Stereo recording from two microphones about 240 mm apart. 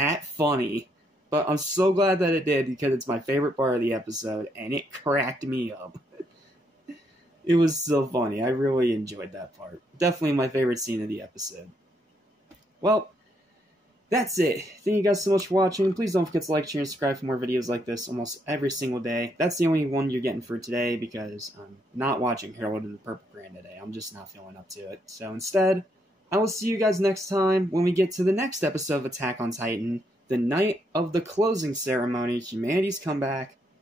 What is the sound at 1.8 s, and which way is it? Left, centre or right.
Speech, centre.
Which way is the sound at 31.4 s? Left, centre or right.
Centre.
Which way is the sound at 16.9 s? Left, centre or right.
Centre.